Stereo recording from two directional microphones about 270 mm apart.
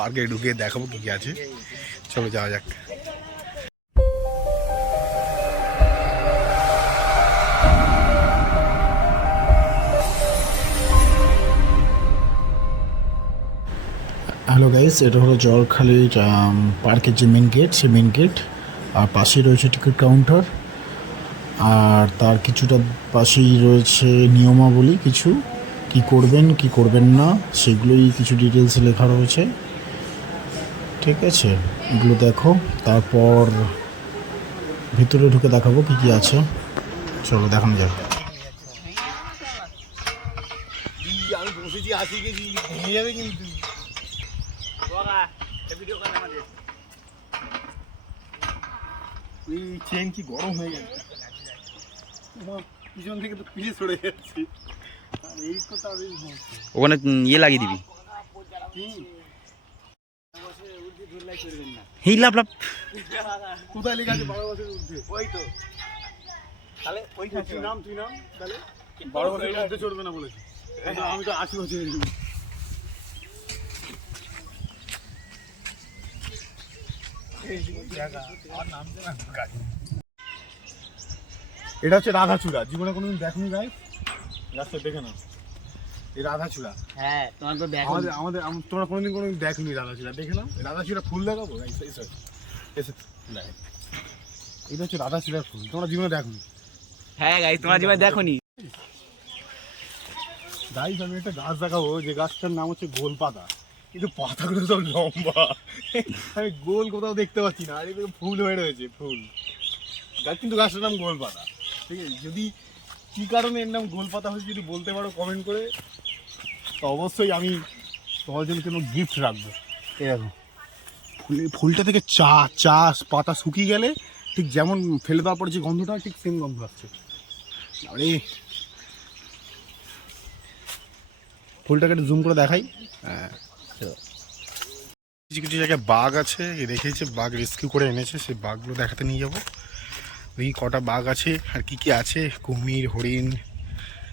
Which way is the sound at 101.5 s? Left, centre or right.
Centre.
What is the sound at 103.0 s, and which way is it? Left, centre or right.
Speech, centre.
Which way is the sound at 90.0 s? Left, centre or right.
Centre.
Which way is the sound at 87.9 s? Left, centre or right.
Centre.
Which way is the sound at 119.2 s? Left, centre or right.
Centre.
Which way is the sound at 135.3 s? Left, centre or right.
Centre.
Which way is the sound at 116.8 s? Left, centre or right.
Centre.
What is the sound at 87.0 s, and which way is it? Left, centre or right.
Speech, right.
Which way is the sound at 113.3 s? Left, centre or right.
Centre.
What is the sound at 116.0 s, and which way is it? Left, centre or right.
Bird, left.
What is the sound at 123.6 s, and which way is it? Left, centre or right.
Speech, centre.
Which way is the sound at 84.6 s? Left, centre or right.
Centre.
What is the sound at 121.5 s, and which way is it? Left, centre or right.
Speech, centre.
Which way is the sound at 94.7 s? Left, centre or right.
Centre.